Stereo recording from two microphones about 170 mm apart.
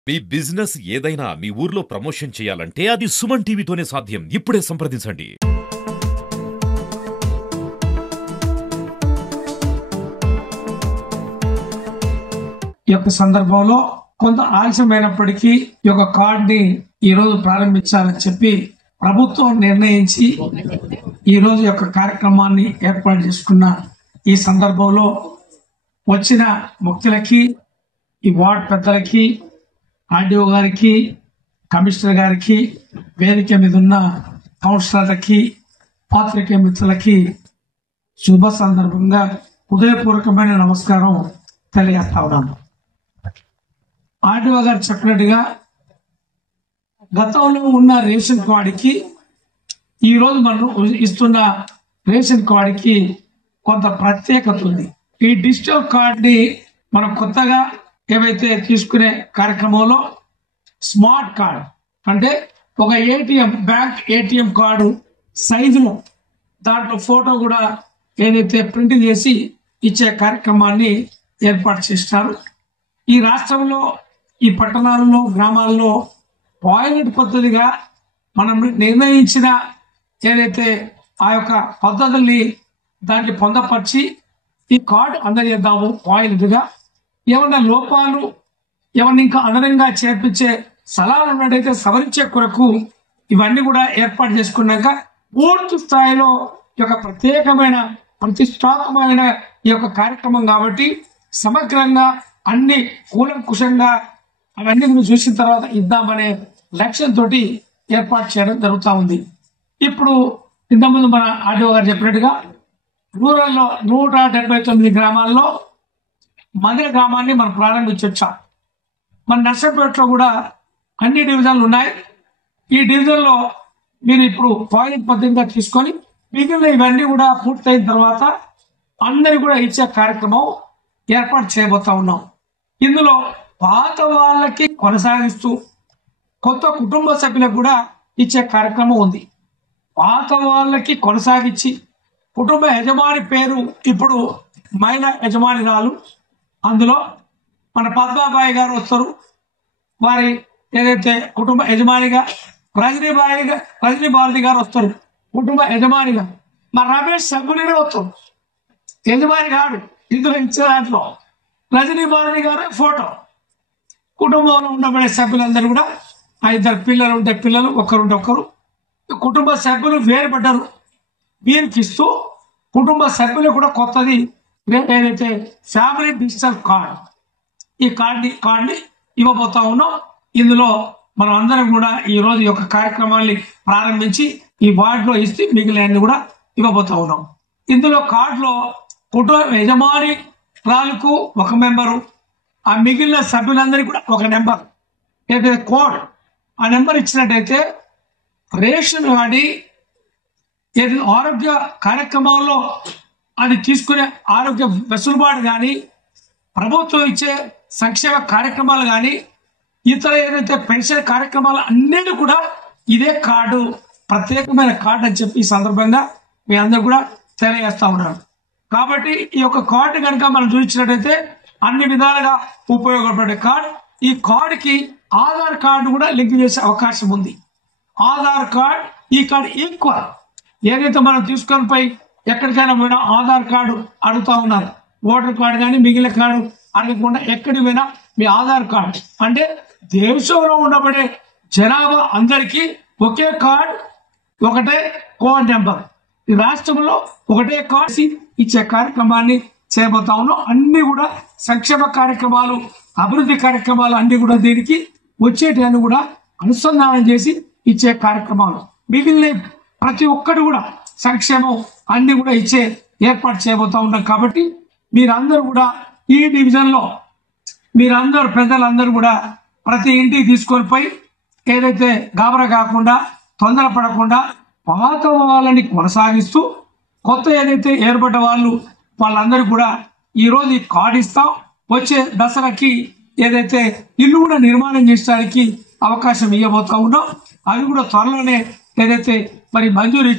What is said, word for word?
మీ business ఏదైనా మీ ఊర్లో promotion చేయాలంటే అది సుమన్ టీవీతోనే సాధ్యం. ఇప్పుడే సంప్రదించండి. ఈ యొక్క సందర్భంలో కొంత ఆలస్యమైనప్పటికీ ఈ యొక్క కార్డ్ ని ఈ రోజు ప్రారంభించాలని చెప్పి ప్రభుత్వం నిర్ణయించి ఈ రోజు యొక్క కార్యక్రమాన్ని ఏర్పాటు చేసుకున్న ఈ సందర్భంలో వచ్చిన ముఖ్యులకి, ఈ వార్డ్ పెద్దలకి, ఆర్డీఓ గారికి, కమిషనర్ గారికి, వేదిక మీద ఉన్న కౌన్సిలర్లకి, పాత్రికేయ మిత్రులకి శుభ సందర్భంగా హృదయపూర్వకమైన నమస్కారం తెలియజేస్తా ఉన్నాను. ఆర్డీఓ గారు చెప్పినట్టుగా గతంలో ఉన్న రేషన్ కార్డుకి ఈ రోజు మనం ఇస్తున్న రేషన్ కార్డుకి కొంత ప్రత్యేకత ఉంది. ఈ డిజిటల్ కార్డుని మనం కొత్తగా ఏవైతే తీసుకునే కార్యక్రమంలో స్మార్ట్ కార్డ్ అంటే ఒక ఏటీఎం బ్యాంక్ ఏటీఎం కార్డు సైజులో దాంట్లో ఫోటో కూడా ఏదైతే ప్రింట్ చేసి ఇచ్చే కార్యక్రమాన్ని ఏర్పాటు చేస్తారు. ఈ రాష్ట్రంలో ఈ పట్టణాలలో, గ్రామాల్లో పాయిలెట్ పద్ధతిగా మనం నిర్ణయించిన ఏదైతే ఆ యొక్క పద్ధతుల్ని దాన్ని పొందపరిచి ఈ కార్డు అందజేద్దాము. పాయిలెట్ గా ఏమన్నా లోపాలు ఏమన్నా ఇంకా అదనంగా చేర్పించే సలహాలు ఉన్నట్టయితే సవరించే కొరకు ఇవన్నీ కూడా ఏర్పాటు చేసుకున్నాక పూర్తి స్థాయిలో ఈ యొక్క ప్రత్యేకమైన ప్రతిష్టాత్మకమైన ఈ యొక్క కార్యక్రమం కాబట్టి సమగ్రంగా అన్ని కూలంకుషంగా అవన్నీ కూడా చూసిన తర్వాత ఇద్దామనే లక్ష్యంతో ఏర్పాటు చేయడం జరుగుతూ ఉంది. ఇప్పుడు ఇంతకుముందు మన ఆర్డీఓ గారు చెప్పినట్టుగా రూరల్లో నూట డెబ్బై తొమ్మిది గ్రామాల్లో మదే గ్రామాన్ని మనం ప్రారంభించొచ్చాం. మన నర్సంపేటలో కూడా అన్ని డివిజన్లు ఉన్నాయి. ఈ డివిజన్లో మీరు ఇప్పుడు పాయింట్ పద్ధతిగా తీసుకొని మిగిలిన ఇవన్నీ కూడా పూర్తయిన తర్వాత అందరి కూడా ఇచ్చే కార్యక్రమం ఏర్పాటు చేయబోతా ఉన్నాం. ఇందులో పాత వాళ్ళకి కొనసాగిస్తూ కొత్త కుటుంబ సభ్యులకు కూడా ఇచ్చే కార్యక్రమం ఉంది. పాత వాళ్ళకి కొనసాగించి కుటుంబ యజమాని పేరు ఇప్పుడు మహిళా యజమానిరాలు, అందులో మన పద్మాబాయి గారు వస్తారు. వారి ఏదైతే కుటుంబ యజమానిగా రజనీబాయి రజనీ భారతి గారు వస్తారు కుటుంబ యజమానిగా. మా రమేష్ సభ్యులనే వస్తారు, యజమాని గారు ఇందులో ఇచ్చే దాంట్లో రజనీ భారతి గారు ఫోటో. కుటుంబంలో ఉండబడే సభ్యులందరూ కూడా ఆ ఇద్దరు పిల్లలు ఉంటే పిల్లలు, ఒకరుంటే ఒకరు, కుటుంబ సభ్యులు వేరుపడ్డారు. వీరికి ఇస్తూ కుటుంబ సభ్యులు కూడా కొత్తది ఏదైతే ఫ్యామిలీ డిజిటల్ కార్డ్ ఈ కార్డు కార్డుని ఇవ్వబోతా ఉన్నాం. ఇందులో మనం అందరం కూడా ఈ రోజు యొక్క కార్యక్రమాన్ని ప్రారంభించి ఈ వార్డులో ఇస్తే మిగిలిన కూడా ఇవ్వబోతా ఉన్నాం. ఇందులో కార్డులో కుటుంబ యజమాని రాళ్ళకు ఒక మెంబరు, ఆ మిగిలిన సభ్యులందరికీ కూడా ఒక నెంబర్ ఏదైతే కోడ్ ఆ నెంబర్ ఇచ్చినట్టయితే రేషన్ వాడి ఏది ఆరోగ్య కార్యక్రమాల్లో అది తీసుకునే ఆరోగ్య వెసులుబాటు కానీ, ప్రభుత్వం ఇచ్చే సంక్షేమ కార్యక్రమాలు కానీ, ఇతర ఏదైతే పెన్షన్ కార్యక్రమాలు అన్నిటి కూడా ఇదే కార్డు ప్రత్యేకమైన కార్డు అని చెప్పి ఈ సందర్భంగా మీ అందరూ కూడా తెలియజేస్తా ఉన్నారు. కాబట్టి ఈ యొక్క కార్డు కనుక మనం చూపించినట్టయితే అన్ని విధాలుగా ఉపయోగపడే కార్డు. ఈ కార్డుకి ఆధార్ కార్డు కూడా లింక్ చేసే అవకాశం ఉంది. ఆధార్ కార్డు ఈ కార్డు ఈక్వల్. ఏదైతే మనం తీసుకొని పోయి ఎక్కడికైనా పోయినా ఆధార్ కార్డు అడుగుతా ఉన్నారు, ఓటర్ కార్డు కానీ మిగిలిన కార్డు అడగకుండా ఎక్కడికి పోయినా మీ ఆధార్ కార్డు అంటే దేశంలో ఉండబడే జనాభా అందరికీ ఒకే కార్డు, ఒకటే కోడ్ నెంబర్. ఈ రాష్ట్రంలో ఒకటే కార్డు ఇచ్చే కార్యక్రమాన్ని చేయబోతా ఉన్నాం. అన్ని కూడా సంక్షేమ కార్యక్రమాలు, అభివృద్ధి కార్యక్రమాలు అన్ని కూడా దీనికి వచ్చేటివన్నీ కూడా అనుసంధానం చేసి ఇచ్చే కార్యక్రమాలు. మిగిలిన ప్రతి ఒక్కటి కూడా సంక్షేమం అన్ని కూడా ఇచ్చే ఏర్పాటు చేయబోతా ఉన్నాం. కాబట్టి మీరందరూ కూడా ఈ డివిజన్ లో మీరందరూ పెద్దలందరూ కూడా ప్రతి ఇంటికి తీసుకొని పోయి ఏదైతే గాబరా కాకుండా, తొందరపడకుండా పాత వాళ్ళని కొనసాగిస్తూ కొత్త ఏదైతే ఏర్పడ్డ వాళ్ళు వాళ్ళందరూ కూడా ఈ రోజు ఈ కార్డు ఇస్తాం. వచ్చే దసరాకి ఏదైతే ఇల్లు కూడా నిర్మాణం చేయడానికి అవకాశం ఇవ్వబోతా ఉన్నాం. అవి కూడా త్వరలోనే ఏదైతే మరి మంజూరు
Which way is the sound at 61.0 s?
55° left (ahead or behind).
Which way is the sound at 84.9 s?
60° left (ahead or behind).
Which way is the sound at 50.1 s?
50° left (ahead or behind).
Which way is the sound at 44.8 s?
50° left (ahead or behind).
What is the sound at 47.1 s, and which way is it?
A man's voice, 55° left (ahead or behind).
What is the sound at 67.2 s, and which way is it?
Speech, 50° left (ahead or behind).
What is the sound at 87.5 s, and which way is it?
A man's voice, 55° left (ahead or behind).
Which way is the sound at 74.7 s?
50° left (ahead or behind).